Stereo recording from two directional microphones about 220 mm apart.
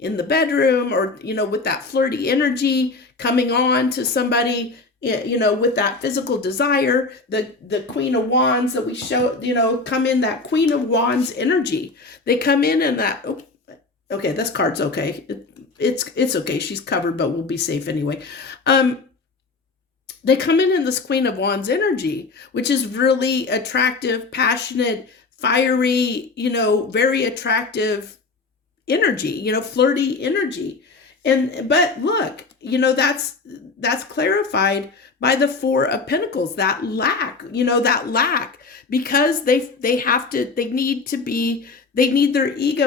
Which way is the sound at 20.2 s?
50° left (ahead or behind).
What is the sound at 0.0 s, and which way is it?
A woman's voice, 50° left (ahead or behind).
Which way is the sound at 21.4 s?
50° left (ahead or behind).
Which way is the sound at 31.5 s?
50° left (ahead or behind).